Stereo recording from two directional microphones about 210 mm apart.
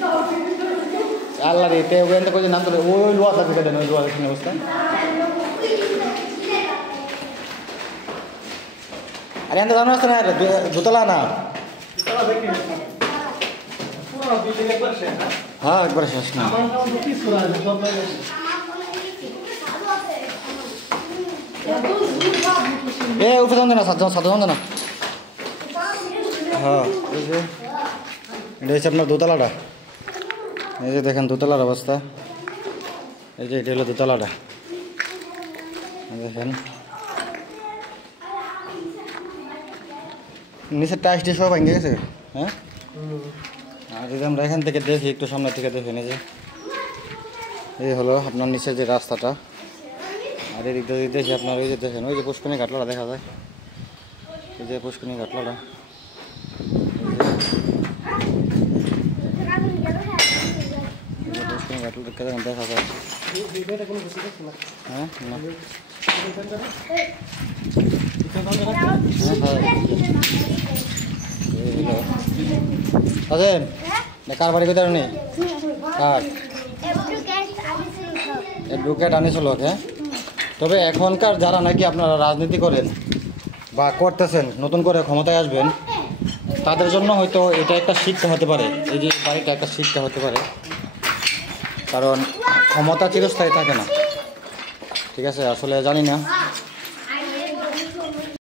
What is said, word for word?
আল্লাহ রে তে ওখান থেকে নাম তো ওই লোয়া থাকে দেন ওই লোয়া কি অবস্থা আরে আন্দাজ জানো আছে না দোতলা না দোতলা দেখি পুরো বিল্ডিং একবার শেষ না হ্যাঁ একবার শেষ না আমার নাম কি সুরা আছে সব ভালো আছে এ উঠে যান না সাত সাত যান না হ্যাঁ এই যে এটা হচ্ছে আপনার দোতলাটা এই যে দেখেন দোতলার অবস্থা এই যে এটা হলো দোতলাটা দেখেন নিচের টাইস দিয়ে সব ভেঙে গেছে হ্যাঁ আর যদি আমরা এখান থেকে দেখি একটু সামনে থেকে দেখেন এই যে এই হলো আপনার নিচের যে রাস্তাটা আর এদিক দিয়ে দেখি আপনার ওই যে দেখেন ওই যে পুষ্করণী ঘাটলাটা দেখা যায় এই যে পুষ্করণী ঘাটলাটা দেখা যায় হ্যাঁ কার বাড়ি কোথায় নেই কার অ্যাডভোকেট আনিছিল ওকে তবে এখনকার যারা নাকি আপনারা রাজনীতি করেন বা করতেছেন নতুন করে ক্ষমতায় আসবেন তাদের জন্য হয়তো এটা একটা শিক্ষা হতে পারে এই যে বাড়িটা একটা শিক্ষা হতে পারে কারণ ক্ষমতা চিরস্থায়ী থাকে না ঠিক আছে আসলে জানি না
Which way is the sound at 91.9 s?
15° left (ahead or behind).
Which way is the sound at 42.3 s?
30° left (ahead or behind).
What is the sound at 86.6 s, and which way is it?
Speech, 25° left (ahead or behind).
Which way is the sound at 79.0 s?
25° left (ahead or behind).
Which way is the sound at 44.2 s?
30° left (ahead or behind).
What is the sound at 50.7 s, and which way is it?
Speech, 30° left (ahead or behind).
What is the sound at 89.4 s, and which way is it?
Speech, 20° left (ahead or behind).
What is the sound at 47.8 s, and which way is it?
Speech, 25° left (ahead or behind).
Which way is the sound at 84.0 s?
30° left (ahead or behind).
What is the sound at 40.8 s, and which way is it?
A man's voice, 35° left (ahead or behind).